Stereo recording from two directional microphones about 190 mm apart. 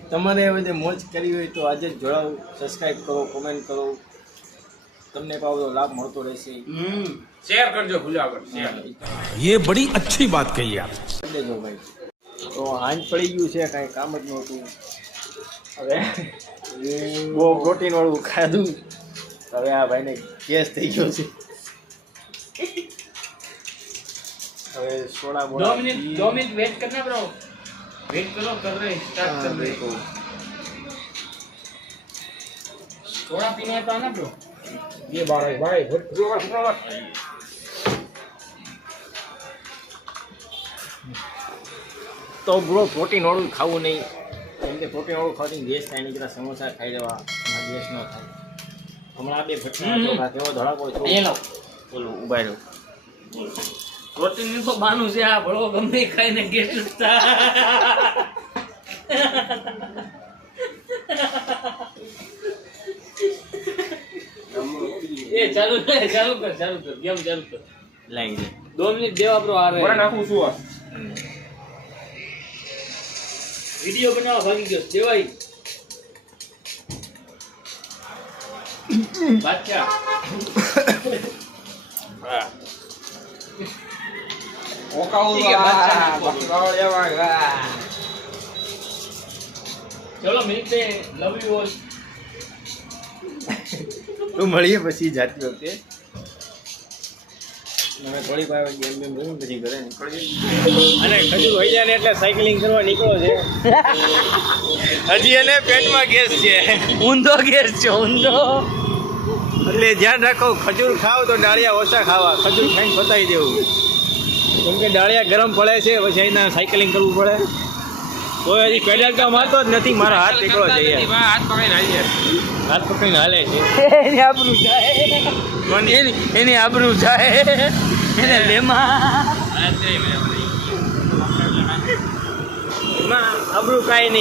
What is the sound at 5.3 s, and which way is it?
Speech, 25° right (ahead or behind).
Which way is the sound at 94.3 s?
Centre (ahead or behind).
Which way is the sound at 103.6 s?
50° left (ahead or behind).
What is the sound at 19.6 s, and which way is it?
Speech, 20° right (ahead or behind).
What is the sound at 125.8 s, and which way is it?
Speech, 15° left (ahead or behind).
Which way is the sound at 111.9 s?
20° right (ahead or behind).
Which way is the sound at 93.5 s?
5° right (ahead or behind).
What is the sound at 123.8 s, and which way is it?
Speech, 10° left (ahead or behind).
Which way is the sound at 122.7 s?
25° right (ahead or behind).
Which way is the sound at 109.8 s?
5° right (ahead or behind).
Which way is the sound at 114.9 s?
30° right (ahead or behind).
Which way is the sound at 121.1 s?
25° left (ahead or behind).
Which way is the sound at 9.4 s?
Centre (ahead or behind).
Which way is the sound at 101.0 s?
35° right (ahead or behind).